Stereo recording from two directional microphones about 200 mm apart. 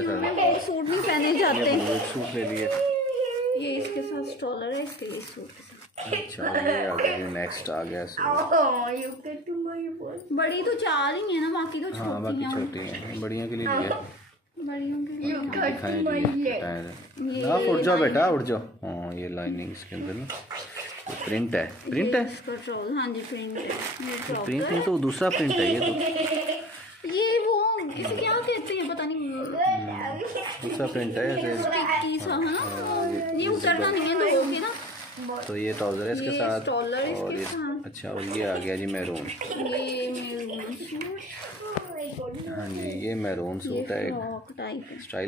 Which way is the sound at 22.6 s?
60° left (ahead or behind).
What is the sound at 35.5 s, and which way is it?
Speech, 10° left (ahead or behind).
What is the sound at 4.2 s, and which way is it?
A woman's voice, 60° left (ahead or behind).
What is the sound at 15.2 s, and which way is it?
Speech, 45° right (ahead or behind).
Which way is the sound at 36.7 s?
60° left (ahead or behind).